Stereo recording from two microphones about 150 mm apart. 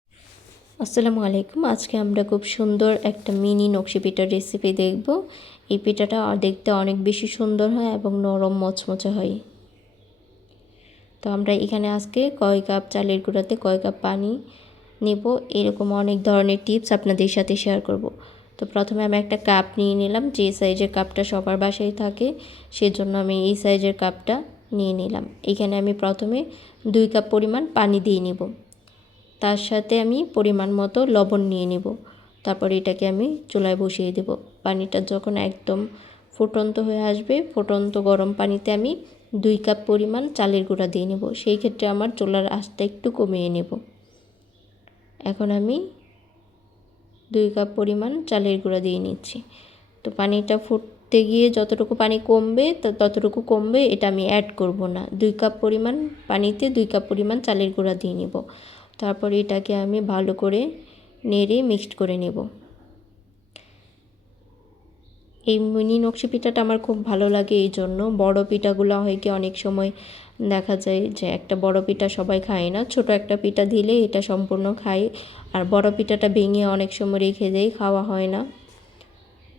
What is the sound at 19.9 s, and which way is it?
Speech, 40° left (ahead or behind).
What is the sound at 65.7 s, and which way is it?
Speech, 45° left (ahead or behind).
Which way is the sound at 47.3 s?
40° left (ahead or behind).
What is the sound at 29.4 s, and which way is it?
Speech, 40° left (ahead or behind).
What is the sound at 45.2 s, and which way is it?
A woman's voice, 45° left (ahead or behind).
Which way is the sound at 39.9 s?
40° left (ahead or behind).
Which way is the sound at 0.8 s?
45° left (ahead or behind).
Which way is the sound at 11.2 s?
45° left (ahead or behind).